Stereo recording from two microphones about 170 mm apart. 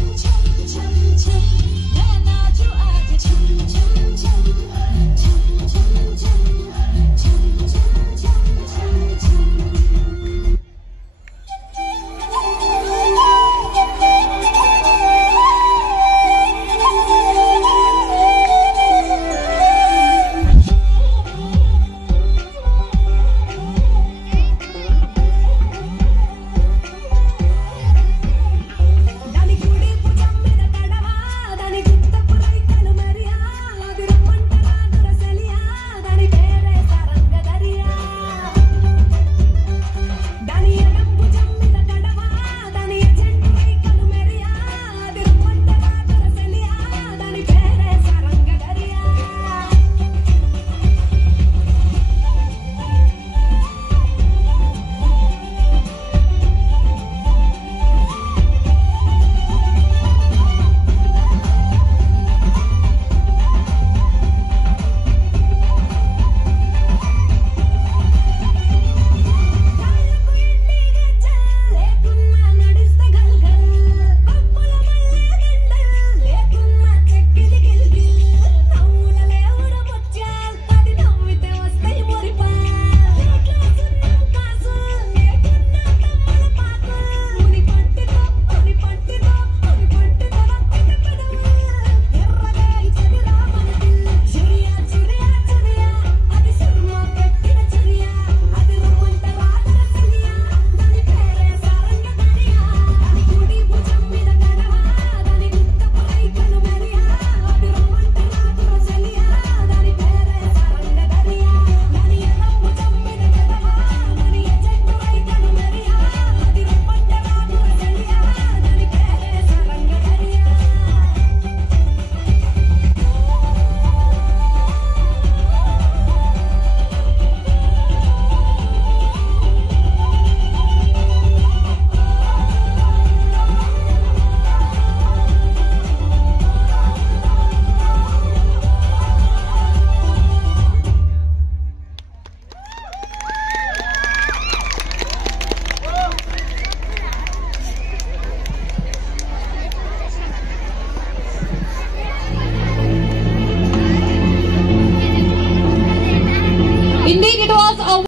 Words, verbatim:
Indeed, it was a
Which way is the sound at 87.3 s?
35° right (ahead or behind).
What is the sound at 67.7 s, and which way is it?
Music, 35° right (ahead or behind).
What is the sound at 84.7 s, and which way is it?
Music, 40° right (ahead or behind).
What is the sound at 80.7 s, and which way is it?
Music, 40° right (ahead or behind).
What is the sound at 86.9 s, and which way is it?
Music, 15° right (ahead or behind).